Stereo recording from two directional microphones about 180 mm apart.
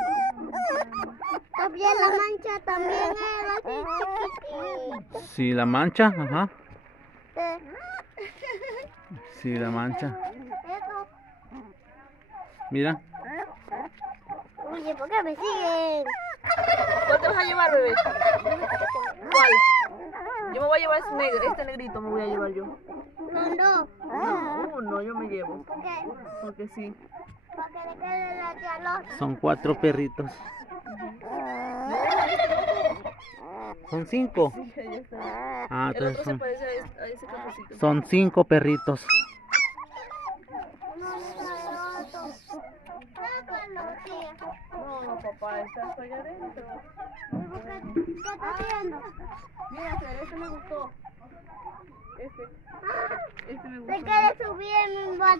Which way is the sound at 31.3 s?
30° left (ahead or behind).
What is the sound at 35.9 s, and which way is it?
Speech, 60° left (ahead or behind).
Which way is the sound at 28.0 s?
15° right (ahead or behind).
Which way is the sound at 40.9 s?
75° left (ahead or behind).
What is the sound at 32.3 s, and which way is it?
Fowl, 75° left (ahead or behind).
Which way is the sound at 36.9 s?
70° left (ahead or behind).